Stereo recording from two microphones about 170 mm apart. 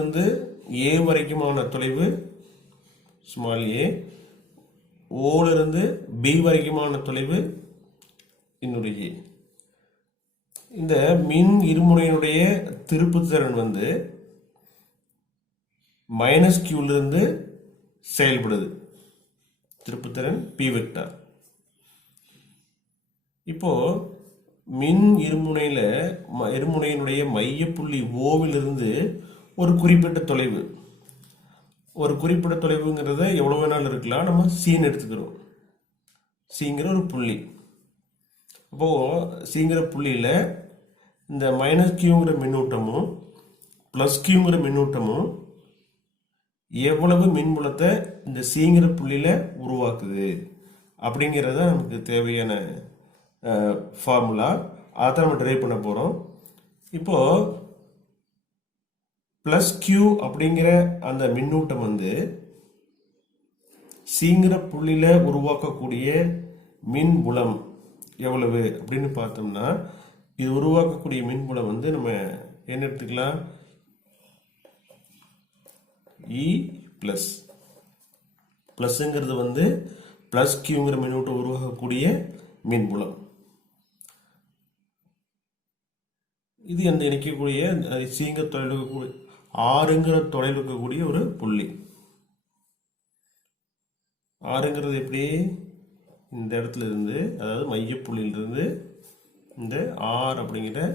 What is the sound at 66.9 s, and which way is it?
A man's voice, 40° left (ahead or behind).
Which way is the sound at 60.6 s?
40° left (ahead or behind).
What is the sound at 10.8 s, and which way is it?
Speech, 35° left (ahead or behind).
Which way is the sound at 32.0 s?
35° left (ahead or behind).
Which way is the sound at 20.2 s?
35° left (ahead or behind).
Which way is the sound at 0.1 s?
35° left (ahead or behind).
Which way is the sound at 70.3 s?
35° left (ahead or behind).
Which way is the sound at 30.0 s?
35° left (ahead or behind).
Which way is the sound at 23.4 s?
35° left (ahead or behind).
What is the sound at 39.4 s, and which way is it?
A man's voice, 35° left (ahead or behind).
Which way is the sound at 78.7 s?
35° left (ahead or behind).